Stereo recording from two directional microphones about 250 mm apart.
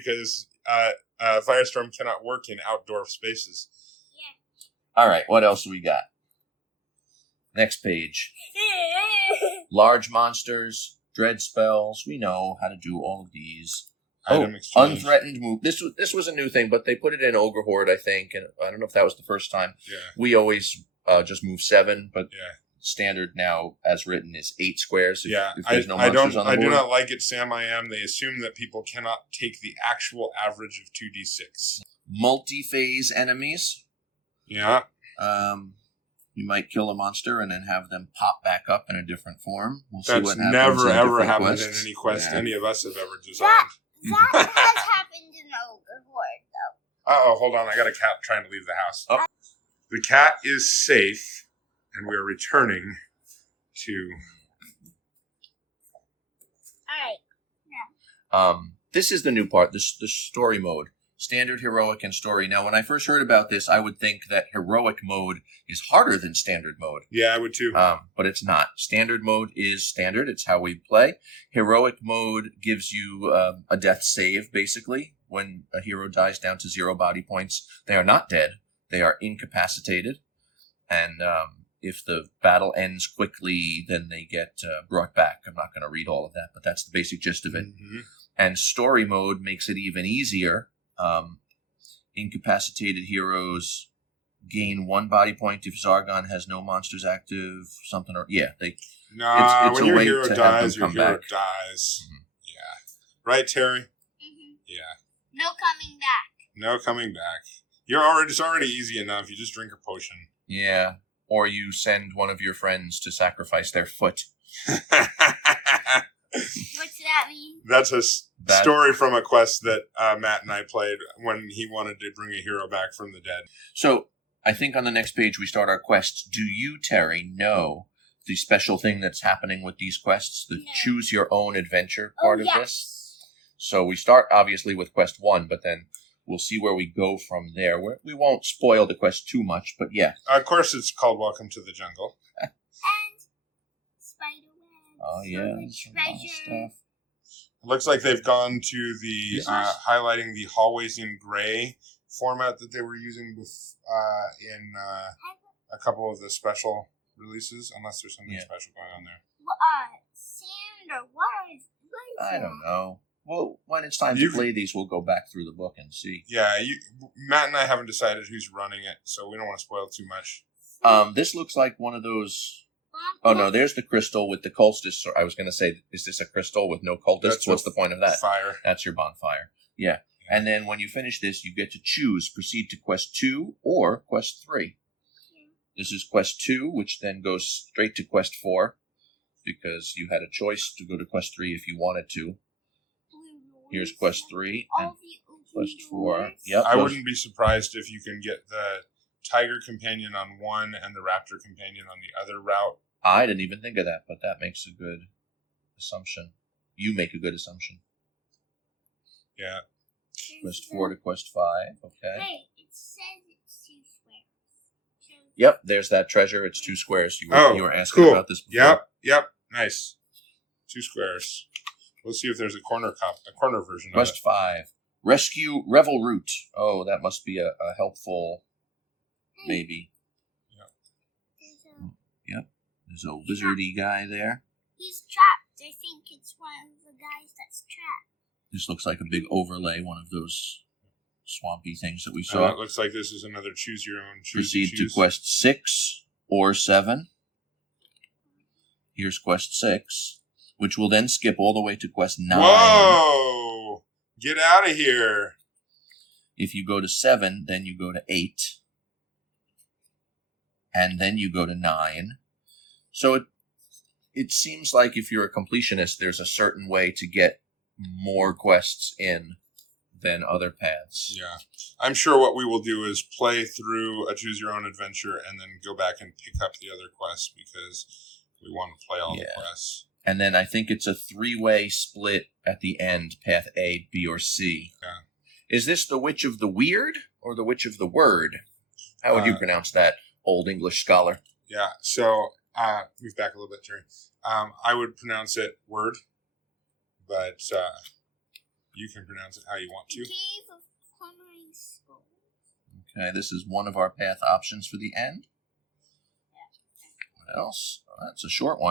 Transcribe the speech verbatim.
because uh, uh, Firestorm cannot work in outdoor spaces. Yeah. All right, what else do we got? Next page. Large monsters, dread spells. We know how to do all of these. Oh, unthreatened move. This was this was a new thing, but they put it in Ogre Horde, I think, and I don't know if that was the first time. Yeah. We always uh, just move seven, but yeah. standard now, as written, is eight squares. If, yeah, if there's no I, monsters I don't. On the I board. do not like it. Sam, I am. They assume that people cannot take the actual average of two d six. Multi-phase enemies. Yeah. Um, you might kill a monster and then have them pop back up in a different form. We'll That's see what happens. Never ever happened quests. in any quest yeah. any of us have ever designed. That has happened in Ogre Horde, though. Uh-oh, hold on. I got a cat trying to leave the house. Oh. The cat is safe, and we are returning to... All right. Yeah. Um, this is the new part, this the story mode. Standard, heroic, and story. Now, when I first heard about this, I would think that heroic mode is harder than standard mode. Yeah, I would too. Um, but it's not. Standard mode is standard. It's how we play. Heroic mode gives you um, a death save, basically. When a hero dies down to zero body points, they are not dead. They are incapacitated. And um, if the battle ends quickly, then they get uh, brought back. I'm not going to read all of that, but that's the basic gist of it. Mm-hmm. And story mode makes it even easier. Um, incapacitated heroes gain one body point if Zargon has no monsters active, something or yeah, they. Nah, it's, it's when a your way hero to dies, your hero back. dies. Mm-hmm. Yeah, right, Terry. Mm-hmm. Yeah. No coming back. No coming back. You're already. It's already easy enough. You just drink a potion. Yeah, or you send one of your friends to sacrifice their foot. What's that mean? That's a that, story from a quest that uh, Matt and I played when he wanted to bring a hero back from the dead. So, I think on the next page we start our quests. Do you, Terry, know the special thing that's happening with these quests? The no. choose your own adventure part oh, of yes. this? So we start, obviously, with quest one, but then we'll see where we go from there. We're, we won't spoil the quest too much, but yeah. Uh, of course, it's called Welcome to the Jungle. And spiderwebs. Oh, yeah. Some stuff. It looks like they've gone to the uh, highlighting the hallways in gray format that they were using bef- uh, in uh, a couple of the special releases, unless there's something yeah. special going on there. Well, uh, sand or what is, what is I that? don't know. Well, when it's time you, to play these, we'll go back through the book and see. Yeah, you, Matt and I haven't decided who's running it, so we don't want to spoil too much. Um, this looks like one of those... Oh, no, there's the crystal with the cultists. I was going to say, is this a crystal with no cultists? That's What's the point of that? Fire. That's your bonfire. Yeah. And then when you finish this, you get to choose, proceed to quest two or quest three. This is quest two, which then goes straight to quest four, because you had a choice to go to quest three if you wanted to. Here's quest three and quest four. Yep, I wouldn't be surprised if you can get the tiger companion on one and the raptor companion on the other route. I didn't even think of that, but that makes a good assumption. You make a good assumption. Yeah. Quest four to quest five, okay. Hey, it says it's two squares. Yep, there's that treasure. It's two squares. You were, oh, you were asking cool. about this before. Yep, yep, nice. Two squares. Let's see if there's a corner comp, a corner version quest of it. Quest five. Rescue Revel Root. Oh, that must be a, a helpful, maybe. Yep. A, yep. There's a wizardy guy there. He's trapped. I think it's one of the guys that's trapped. This looks like a big overlay, one of those swampy things that we saw. Uh, it looks like this is another choose your own. Choose Proceed to, to quest six or seven. Here's quest six, which will then skip all the way to quest nine. Whoa! Get out of here! If you go to seven, then you go to eight. And then you go to nine. So it, it seems like if you're a completionist, there's a certain way to get more quests in than other paths. Yeah. I'm sure what we will do is play through a choose your own adventure and then go back and pick up the other quests because we want to play all yeah. the quests. And then I think it's a three-way split at the end, path A, B, or C. Yeah. Is this the Witch of the Weird or the Witch of the Word? How would uh, you pronounce that, Old English scholar? Yeah, so uh, move back a little bit, Terry. Um, I would pronounce it Word. But uh, you can pronounce it how you want to. Cave of Glimmering Skulls. Okay, this is one of our path options for the end. What else? Oh, that's a short one.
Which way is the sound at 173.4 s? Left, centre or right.
Right.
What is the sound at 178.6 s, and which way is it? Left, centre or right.
Speech, right.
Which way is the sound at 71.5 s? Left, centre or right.
Right.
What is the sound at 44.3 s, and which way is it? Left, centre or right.
Speech, centre.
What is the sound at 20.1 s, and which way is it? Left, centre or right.
Speech, right.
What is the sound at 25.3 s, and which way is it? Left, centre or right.
Speech, centre.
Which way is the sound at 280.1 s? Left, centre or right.
Right.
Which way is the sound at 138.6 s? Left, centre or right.
Right.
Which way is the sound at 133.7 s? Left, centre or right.
Right.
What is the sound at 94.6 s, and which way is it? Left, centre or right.
Speech, right.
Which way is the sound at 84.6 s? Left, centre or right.
Right.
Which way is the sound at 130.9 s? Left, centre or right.
Right.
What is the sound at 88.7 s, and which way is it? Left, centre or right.
Speech, right.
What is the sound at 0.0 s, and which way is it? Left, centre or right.
Speech, centre.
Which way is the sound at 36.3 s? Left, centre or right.
Right.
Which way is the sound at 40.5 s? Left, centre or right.
Centre.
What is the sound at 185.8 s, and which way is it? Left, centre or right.
Speech, centre.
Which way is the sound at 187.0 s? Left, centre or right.
Right.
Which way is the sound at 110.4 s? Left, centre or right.
Right.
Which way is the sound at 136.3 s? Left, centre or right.
Centre.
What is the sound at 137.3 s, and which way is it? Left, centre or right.
Speech, right.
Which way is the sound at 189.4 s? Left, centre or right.
Right.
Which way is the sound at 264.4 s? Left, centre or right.
Right.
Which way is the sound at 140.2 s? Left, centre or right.
Centre.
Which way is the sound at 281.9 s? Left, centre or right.
Right.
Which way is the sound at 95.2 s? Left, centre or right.
Right.